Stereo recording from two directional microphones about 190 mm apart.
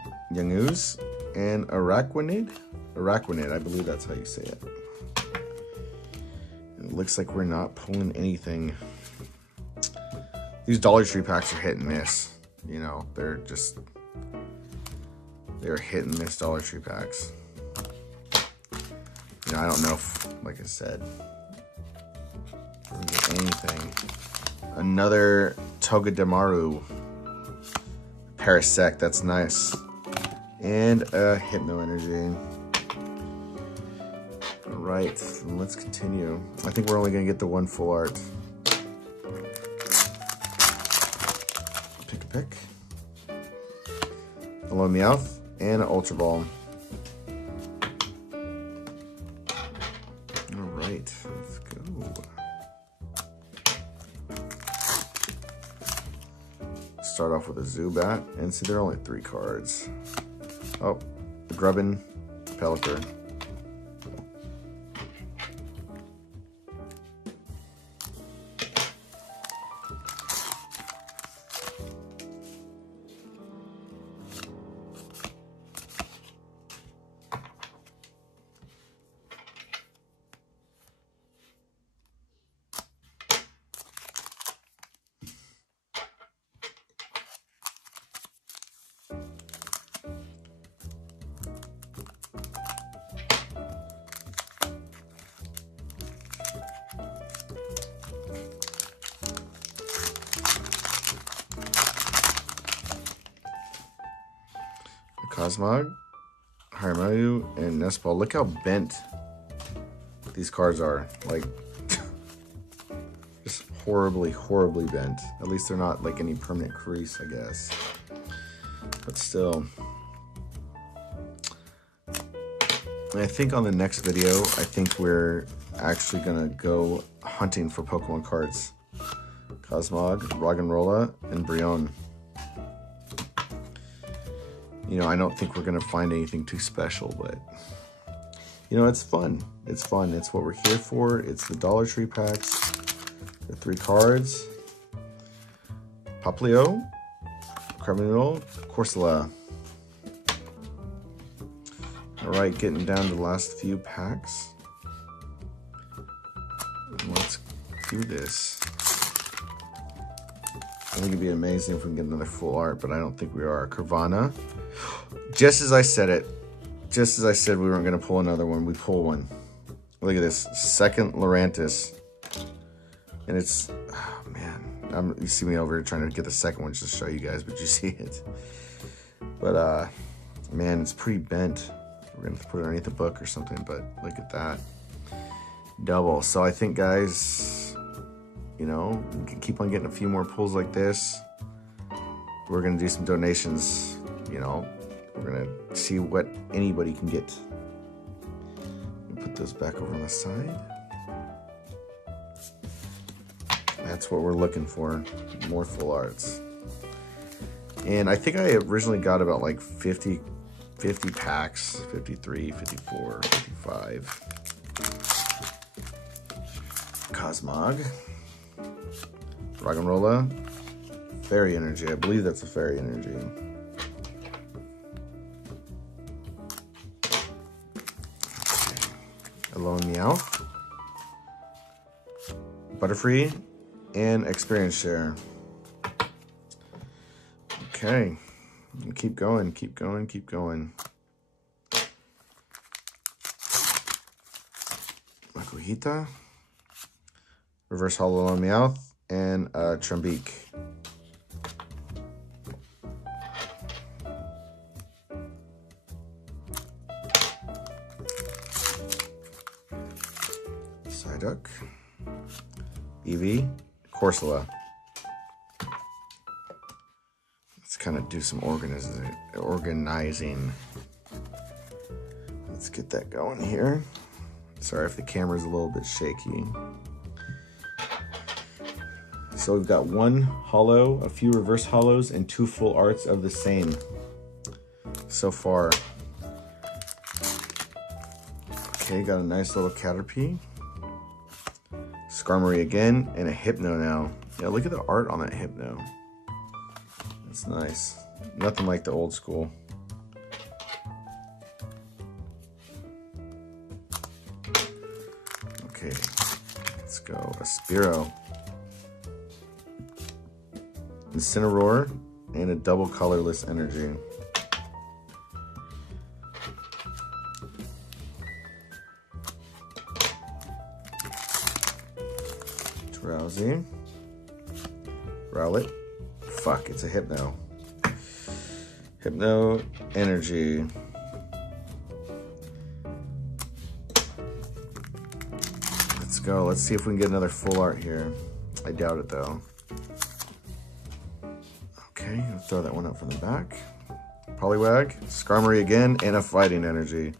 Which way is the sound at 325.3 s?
10° left (ahead or behind).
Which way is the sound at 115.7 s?
10° left (ahead or behind).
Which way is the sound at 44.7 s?
15° left (ahead or behind).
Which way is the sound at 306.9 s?
15° left (ahead or behind).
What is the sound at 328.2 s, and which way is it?
Music, 5° left (ahead or behind).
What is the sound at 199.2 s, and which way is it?
Speech, 30° left (ahead or behind).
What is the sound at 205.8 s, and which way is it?
Speech, 15° left (ahead or behind).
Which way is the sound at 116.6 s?
20° left (ahead or behind).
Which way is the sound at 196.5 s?
15° left (ahead or behind).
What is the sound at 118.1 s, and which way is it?
Music, centre (ahead or behind).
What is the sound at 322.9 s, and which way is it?
Music, 20° left (ahead or behind).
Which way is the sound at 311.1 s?
15° left (ahead or behind).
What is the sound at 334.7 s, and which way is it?
Music, 10° left (ahead or behind).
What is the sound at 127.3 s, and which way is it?
Speech, 5° left (ahead or behind).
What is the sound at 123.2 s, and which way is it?
Speech, centre (ahead or behind).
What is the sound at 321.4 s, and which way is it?
Music, 20° left (ahead or behind).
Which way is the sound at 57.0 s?
15° left (ahead or behind).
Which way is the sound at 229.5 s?
10° left (ahead or behind).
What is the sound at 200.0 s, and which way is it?
Speech, 15° left (ahead or behind).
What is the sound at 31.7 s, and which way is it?
Speech, 25° left (ahead or behind).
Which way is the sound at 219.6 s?
Centre (ahead or behind).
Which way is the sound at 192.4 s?
10° left (ahead or behind).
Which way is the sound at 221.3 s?
20° left (ahead or behind).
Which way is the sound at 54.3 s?
5° left (ahead or behind).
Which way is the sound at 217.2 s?
20° left (ahead or behind).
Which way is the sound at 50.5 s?
10° left (ahead or behind).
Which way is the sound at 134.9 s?
5° left (ahead or behind).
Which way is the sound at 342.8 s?
15° left (ahead or behind).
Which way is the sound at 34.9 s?
10° left (ahead or behind).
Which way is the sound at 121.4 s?
Centre (ahead or behind).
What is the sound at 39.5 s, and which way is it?
Music, 5° left (ahead or behind).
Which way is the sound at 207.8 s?
10° left (ahead or behind).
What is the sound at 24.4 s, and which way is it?
Speech, 10° left (ahead or behind).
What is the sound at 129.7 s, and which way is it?
Speech, 5° left (ahead or behind).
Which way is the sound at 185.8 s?
10° left (ahead or behind).